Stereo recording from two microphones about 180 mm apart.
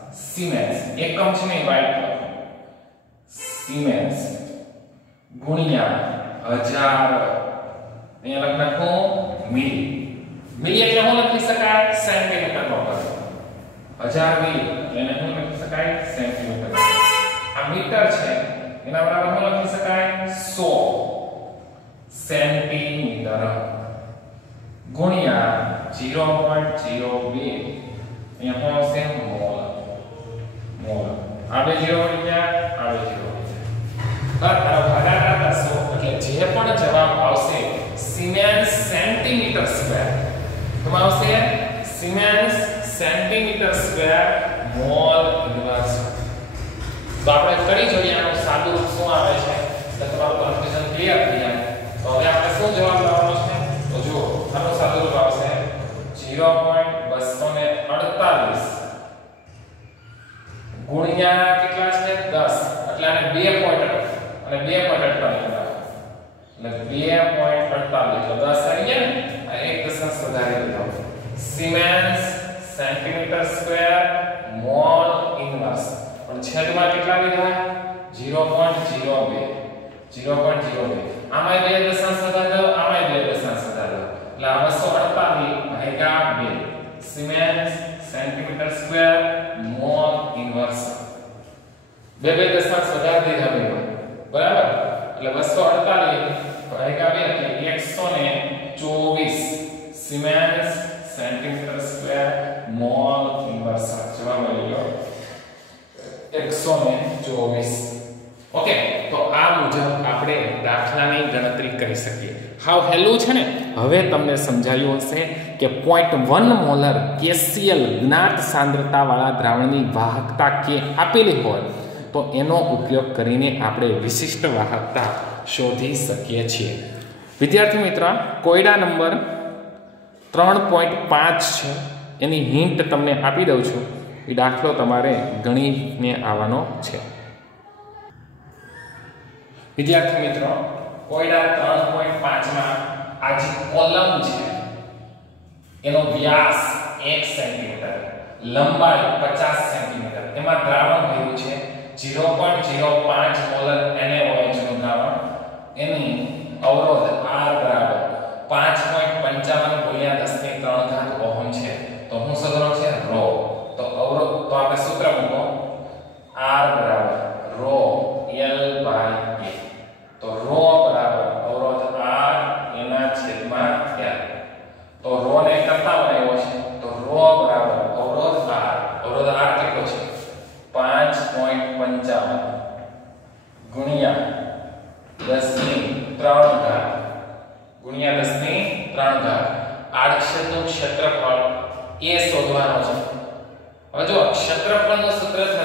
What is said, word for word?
siemens એકમ છે ને બાઇટ લખો સિમેન્સ ગુણ્યા હજાર અહીંયા લખ નાખો મિલી મિલી એટલે હું લખી શકાય સેન્ટીમીટર નો વર્ગ હજાર મિલી એટલે હું લખી શકાય સેન્ટીમીટર આ મીટર છે એના બરાબર હું લખી શકાય સો સેન્ટીમીટર ગુણ્યા ઝીરો પોઈન્ટ ઝીરો બે અહીંયા હું આવશે મોલ મોલ આ બે ઝીરો વળી ગયા આ બે ઝીરો વળી ગયા બરાબર ભાગાકાર કરશો એટલે જે પણ જવાબ આવશે સિમેન્સ સેન્ટીમીટર સ્ક્વેર તો આવશે siemens centimetre square mall inverse તો આપણે કરી જોઈએ આનું સાદું રૂપ શું આવે છે તો તમારું કન્ફ્યુઝન ક્લિયર થઈ જાય તો હવે આપણે શું જવાબ લાવવાનો છે તો જુઓ આનું સાદું રૂપ આવશે ઝીરો પોઈન્ટ બસો અડતાલીસ ગુણ્યા કેટલા છે દસ એટલે આને બે પોઈન્ટ અને બે પોઈન્ટ અડતાલીસ એટલે બે પોઈન્ટ અડતાલીસ એટલે દસ આવી ગયા ને આ એક દશક વધારી દીધો siemens centimetre square mall inverse પણ છેદમાં કેટલા લીધા ઝીરો પોઈન્ટ ઝીરો બે ઝીરો પોઈન્ટ ઝીરો બે આમાં બે દશાંશ વધારો આમાં બે દશાંશ વધારો એટલે આ બસો અડતાલીસ ભાગ્યા બે siemens centimetre square mall inverse બે બે દશાંશ વધારી દીધા બે બરાબર એટલે બસો અડતાલીસ ભાગ્યા બે એટલે એકસો ચોવીસ siemens centimetre square mall inverse જવાબ આવી ગયો એકસો ચોવીસ ઓકે તો આ મુજબ આપણે દાખલાની ગણતરી કરી શકીએ હાવ હેલું છે ને હવે તમને સમજાયું હશે કે zero point one molar KCL જ્ઞાત સાંદ્રતા વાળા દ્રાવણની વાહકતા કે આપેલી હોય તો એનો ઉપયોગ કરીને આપણે વિશિષ્ટ વાહકતા શોધી શકીએ છીએ વિદ્યાર્થી મિત્રો કોયડા નંબર ત્રણ પોઈન્ટ પાંચ છે એની હિન્ટ તમને આપી દઉં છું એ દાખલો તમારે ગણીને આવવાનો છે વિદ્યાર્થી મિત્રો કોયડા ત્રણ પોઈન્ટ પાંચ માં આ જે કોલમ છે એનો વ્યાસ એક સેન્ટીમીટર લંબાઈ પચાસ સેન્ટીમીટર એમાં દ્રાવણ ભર્યું છે ઝીરો પોઈન્ટ ઝીરો પાંચ મોલર NaOH નું દ્રાવણ એની અવરોધ R બરાબર પાંચ પોઈન્ટ પંચાવન ગુણ્યા દસ ની ત્રણ ઘાત ઓહમ છે તો હું શોધવાનો છે રો તો અવરોધ તો આપણે સૂત્ર મૂકો R બરાબર રો L બાય A તો રો બરાબર અવરોધ R એના છેદમાં L તો રો ને કરતા બનાવ્યો છે તો રો બરાબર અવરોધ R અવરોધ R કેટલો છે પાંચ પોઈન્ટ પંચાવન ગુણ્યા દસ ની ત્રણ ઘાત ગુણ્યા દસ ની ત્રણ ઘાત આડછેદનું ક્ષેત્રફળ એ શોધવાનો છે હવે જો ક્ષેત્રફળનું સૂત્ર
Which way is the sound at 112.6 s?
45° left (ahead or behind).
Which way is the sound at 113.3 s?
25° left (ahead or behind).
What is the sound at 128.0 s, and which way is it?
A man's voice, 20° left (ahead or behind).